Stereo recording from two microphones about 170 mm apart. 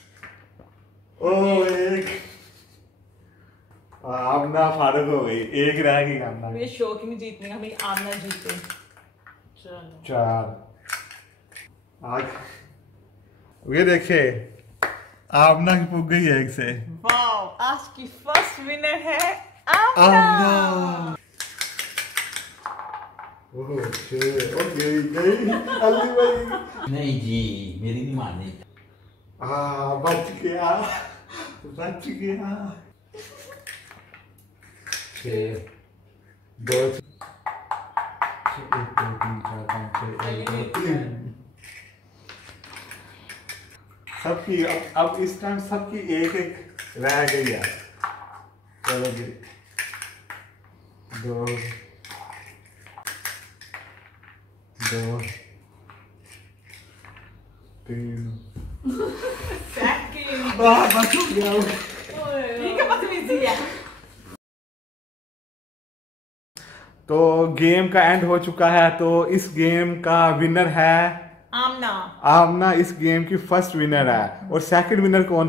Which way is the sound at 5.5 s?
45° left (ahead or behind).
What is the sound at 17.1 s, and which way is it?
Speech, 25° right (ahead or behind).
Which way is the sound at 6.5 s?
5° right (ahead or behind).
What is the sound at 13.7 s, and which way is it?
A man's voice, 75° left (ahead or behind).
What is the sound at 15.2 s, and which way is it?
Speech, 60° left (ahead or behind).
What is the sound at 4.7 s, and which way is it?
A man's voice, 25° left (ahead or behind).